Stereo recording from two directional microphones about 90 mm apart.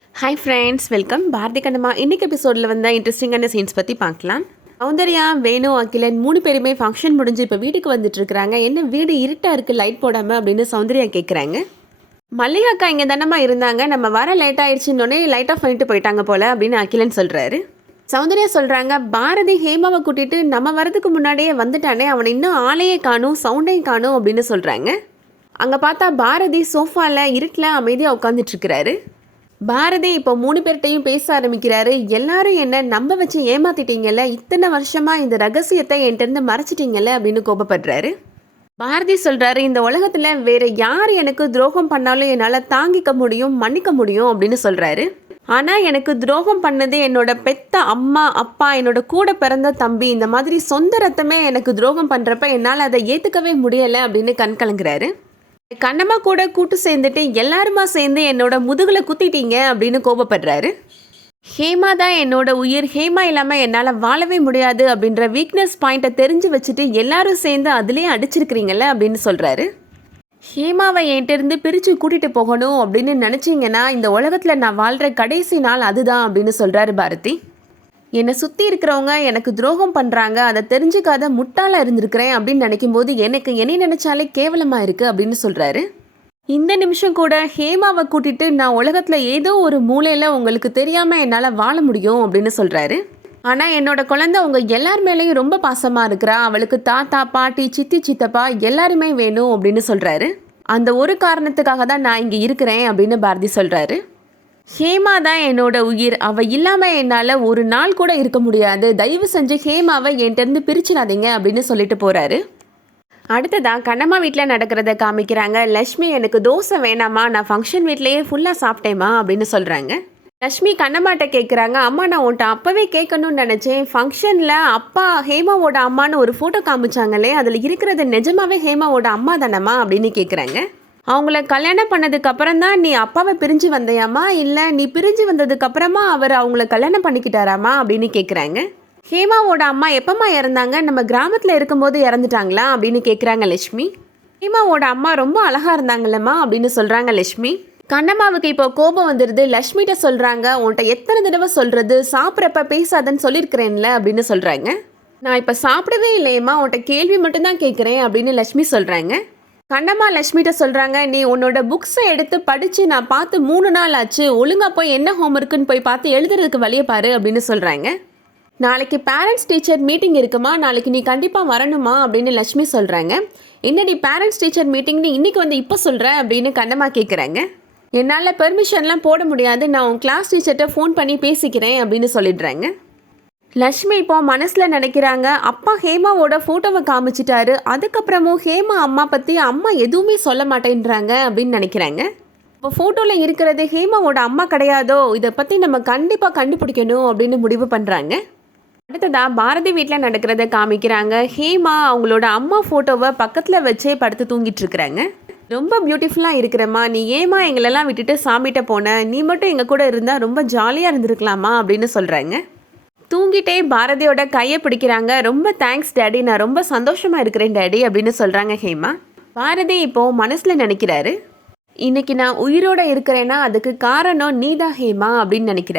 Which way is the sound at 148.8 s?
50° right (ahead or behind).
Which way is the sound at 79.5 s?
40° right (ahead or behind).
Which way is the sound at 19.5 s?
40° right (ahead or behind).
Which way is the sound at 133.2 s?
35° right (ahead or behind).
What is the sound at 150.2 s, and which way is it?
A woman's voice, 35° right (ahead or behind).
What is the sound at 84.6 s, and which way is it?
Speech, 50° right (ahead or behind).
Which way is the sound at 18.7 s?
30° right (ahead or behind).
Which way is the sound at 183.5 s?
15° right (ahead or behind).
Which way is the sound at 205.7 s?
35° right (ahead or behind).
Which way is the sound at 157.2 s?
65° right (ahead or behind).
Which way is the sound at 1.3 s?
25° right (ahead or behind).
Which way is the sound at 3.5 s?
Centre (ahead or behind).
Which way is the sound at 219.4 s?
15° right (ahead or behind).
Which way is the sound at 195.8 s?
40° right (ahead or behind).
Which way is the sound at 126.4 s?
55° right (ahead or behind).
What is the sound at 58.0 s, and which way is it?
A woman's voice, 15° right (ahead or behind).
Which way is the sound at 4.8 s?
30° right (ahead or behind).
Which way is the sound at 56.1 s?
30° right (ahead or behind).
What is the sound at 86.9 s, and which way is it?
A woman's voice, 30° right (ahead or behind).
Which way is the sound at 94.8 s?
55° right (ahead or behind).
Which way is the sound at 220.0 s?
35° right (ahead or behind).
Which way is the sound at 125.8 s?
25° right (ahead or behind).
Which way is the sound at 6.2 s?
55° right (ahead or behind).